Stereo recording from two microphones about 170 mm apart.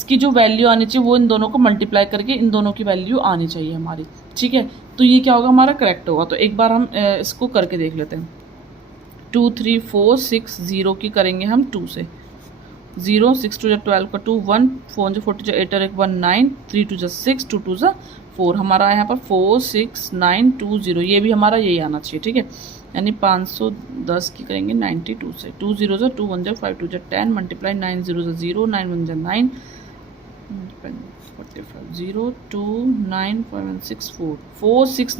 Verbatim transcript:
इसकी जो वैल्यू आनी चाहिए वो इन दोनों को मल्टीप्लाई करके इन दोनों की वैल्यू आनी चाहिए हमारी, ठीक है। तो ये क्या होगा हमारा करेक्ट होगा। तो एक बार हम इसको करके देख लेते हैं। To three four six zero की करेंगे हम टू से, ज़ीरो सिक्स टू जो ट्वेल्व का टू, वन फोर जो फोर्टी जो एट और एक वन नाइन, थ्री टू जो सिक्स, टू टू जो फोर, हमारा यहाँ पर four six nine to zero, ये भी हमारा यही आना चाहिए, ठीक है। यानी पाँच सौ दस की करेंगे नाइन्टी टू से, टू जीरो जो टू वन जो फाइव टू जो टेन, मल्टीप्लाई नाइन जीरो जो ज़ीरो, नाइन वन जो nine, forty five zero two nine five one six four, four six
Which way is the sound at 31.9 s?
40° right (ahead or behind).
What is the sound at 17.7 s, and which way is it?
Speech, 40° right (ahead or behind).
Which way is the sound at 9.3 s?
45° right (ahead or behind).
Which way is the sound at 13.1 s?
40° right (ahead or behind).